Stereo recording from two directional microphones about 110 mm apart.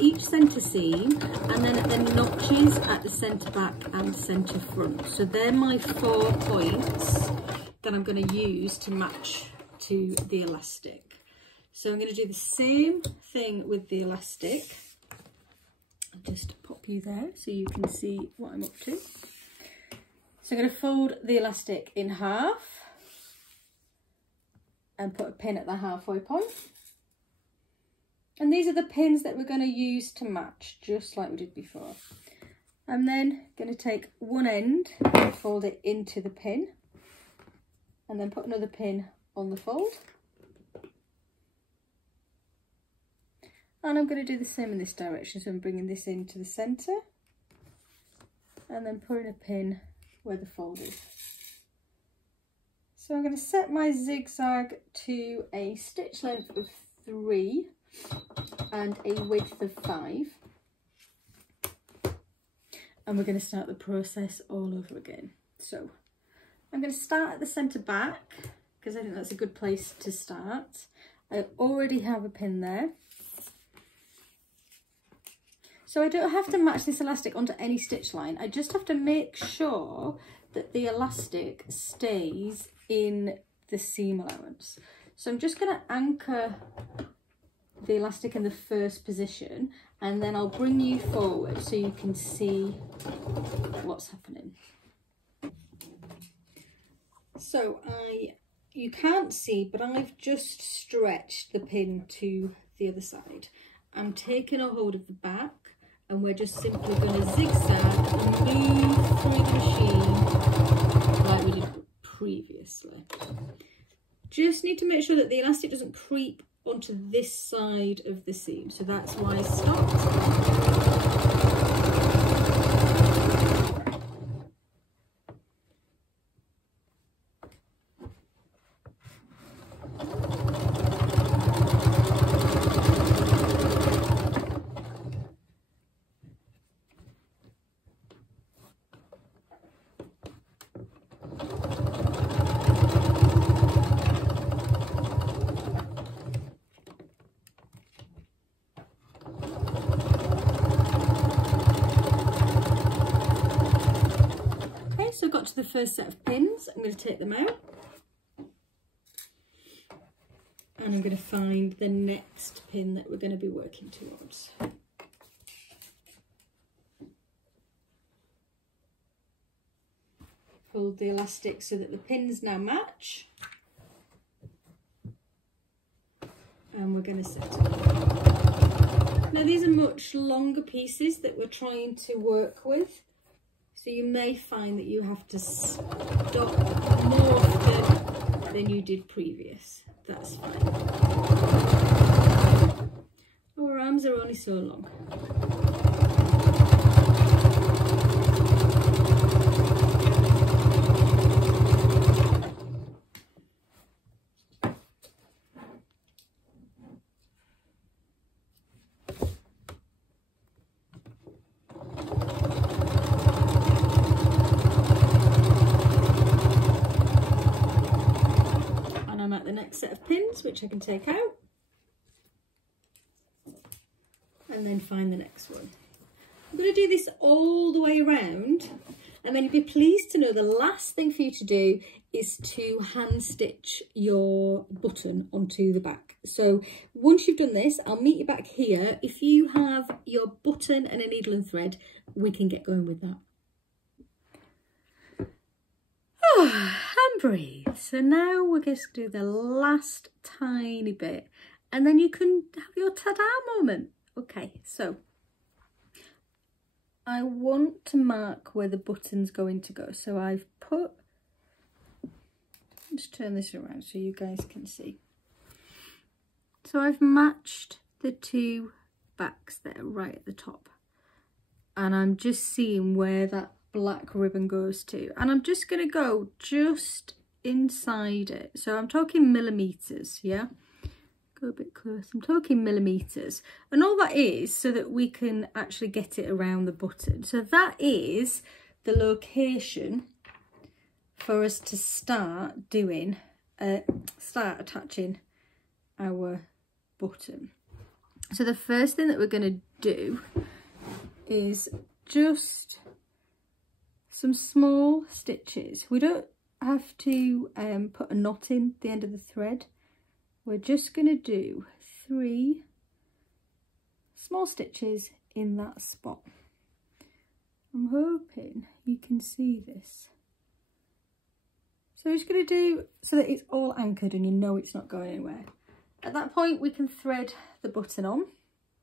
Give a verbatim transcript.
each centre seam, and then at the notches at the centre back and centre front. So they're my four points that I'm going to use to match to the elastic. So I'm going to do the same thing with the elastic. I'll just pop you there so you can see what I'm up to. So I'm going to fold the elastic in half and put a pin at the halfway point. And these are the pins that we're going to use to match, just like we did before. I'm then going to take one end and fold it into the pin, and then put another pin on the fold. And I'm going to do the same in this direction, so I'm bringing this into the centre and then putting a pin where the fold is. So I'm going to set my zigzag to a stitch length of three and a width of five, and we're going to start the process all over again. So I'm going to start at the centre back because I think that's a good place to start. I already have a pin there, so I don't have to match this elastic onto any stitch line. I just have to make sure that the elastic stays in the seam allowance. So I'm just going to anchor the elastic in the first position, and then I'll bring you forward so you can see what's happening. So I, you can't see, but I've just stretched the pin to the other side. I'm taking a hold of the back, and we're just simply going to zigzag and move through the machine like we did previously. Just need to make sure that the elastic doesn't creep onto this side of the seam, so that's why I stopped. To the first set of pins, I'm going to take them out and I'm going to find the next pin that we're going to be working towards. Hold the elastic so that the pins now match. And we're going to settle. Now these are much longer pieces that we're trying to work with, so you may find that you have to stop more often than you did previous. That's fine. Our arms are only so long. Set of pins which I can take out and then find the next one. I'm going to do this all the way around, and then you'll be pleased to know the last thing for you to do is to hand stitch your button onto the back. So once you've done this, I'll meet you back here. If you have your button and a needle and thread, we can get going with that. Oh, and breathe. So now we're going to do the last tiny bit, and then you can have your ta-da moment. Okay, so I want to mark where the button's going to go. So I've put, let's turn this around so you guys can see. So I've matched the two backs there right at the top, and I'm just seeing where that black ribbon goes to, and I'm just going to go just inside it. So I'm talking millimeters, yeah, go a bit close. I'm talking millimeters, and all that is so that we can actually get it around the button. So that is the location for us to start doing uh start attaching our button. So the first thing that we're going to do is just some small stitches. We don't have to um, put a knot in the end of the thread. We're just going to do three small stitches in that spot. I'm hoping you can see this. So we're just going to do so that it's all anchored and you know it's not going anywhere. At that point we can thread the button on.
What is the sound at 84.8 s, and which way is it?
Speech, 5° right (ahead or behind).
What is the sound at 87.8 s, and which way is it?
Speech, 5° left (ahead or behind).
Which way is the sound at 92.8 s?
35° left (ahead or behind).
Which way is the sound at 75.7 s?
10° right (ahead or behind).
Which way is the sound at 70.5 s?
10° right (ahead or behind).